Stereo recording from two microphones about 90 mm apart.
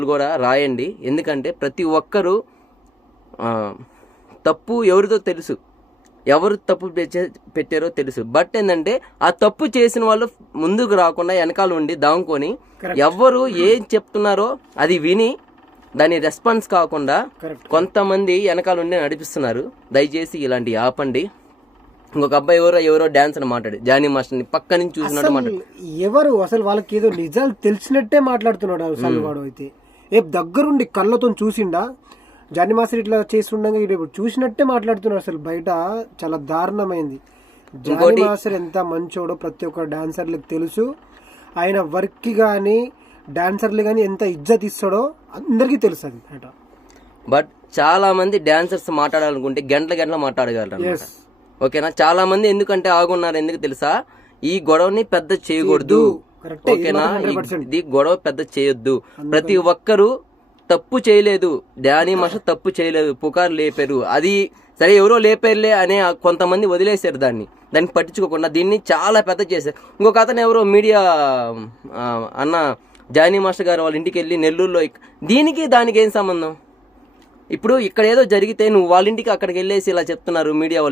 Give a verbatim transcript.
కూడా రాయండి. ఎందుకంటే ప్రతి ఒక్కరూ తప్పు ఎవరిదో తెలుసు, ఎవరు తప్పు పెట్టారో తెలుసు. బట్ ఏంటంటే ఆ తప్పు చేసిన వాళ్ళు ముందుకు రాకుండా వెనకాల ఉండి దాముకొని ఎవరు ఏం చెప్తున్నారో అది విని దాని రెస్పాన్స్ కాకుండా కొంతమంది వెనకాల ఉండి నడిపిస్తున్నారు. దయచేసి ఇలాంటి ఆపండి. ఇంకొక అబ్బాయి ఎవరో ఎవరో డాన్స్ అని మాట్లాడు, జానీ మాస్టర్ ని పక్క నుంచి చూసినట్టు మాట్లాడు. ఎవరు అసలు వాళ్ళకి ఏదో నిజాలు తెలిసినట్టే మాట్లాడుతున్నాడు అసలు వాడు. అయితే ఏ దగ్గరుండి కళ్ళతో చూసిండా జానీ మాస్టర్ ఇట్లా చేస్తుండగా ఇప్పుడు చూసినట్టే మాట్లాడుతున్నాడు. అసలు బయట చాలా దారుణమైంది. జానీ మాస్టర్ ఎంత మంచోడో ప్రతి ఒక్క డాన్సర్లకు తెలుసు. ఆయన వర్క్ కానీ డాన్సర్లు కానీ ఎంత ఇజ్జత్ ఇస్తాడో అందరికీ తెలుసు అది. బట్ చాలా మంది డాన్సర్స్ మాట్లాడాలనుకుంటే గంటల గంటల మాట్లాడగలరు. ఓకేనా? చాలా మంది ఎందుకంటే ఆగున్నారు, ఎందుకు తెలుసా? ఈ గొడవని పెద్ద చేయకూడదు. ఓకేనా? ఇది గొడవ పెద్ద చేయొద్దు. ప్రతి ఒక్కరు తప్పు చేయలేదు, జానీ మాస్టర్ తప్పు చేయలేదు, పుకారు లేపారు, అది సరే ఎవరో లేపారులే అనే కొంతమంది వదిలేశారు దాన్ని. దాన్ని పట్టించుకోకుండా దీన్ని చాలా పెద్ద చేశారు. ఇంకొక అతను ఎవరో మీడియా అన్న జానీ మాస్టర్ గారు వాళ్ళ ఇంటికి వెళ్ళి నెల్లూరులో, దీనికి దానికి ఏం సంబంధం? ఇప్పుడు ఇక్కడ ఏదో జరిగితే నువ్వు వాళ్ళ ఇంటికి అక్కడికి వెళ్ళేసి ఇలా చెప్తున్నారు మీడియా వాళ్ళు.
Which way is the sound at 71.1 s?
45° left (ahead or behind).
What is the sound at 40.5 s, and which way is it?
Speech, 35° right (ahead or behind).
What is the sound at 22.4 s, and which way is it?
Speech, 40° left (ahead or behind).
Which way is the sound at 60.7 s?
20° left (ahead or behind).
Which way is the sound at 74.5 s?
25° left (ahead or behind).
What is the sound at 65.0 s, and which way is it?
Speech, 40° left (ahead or behind).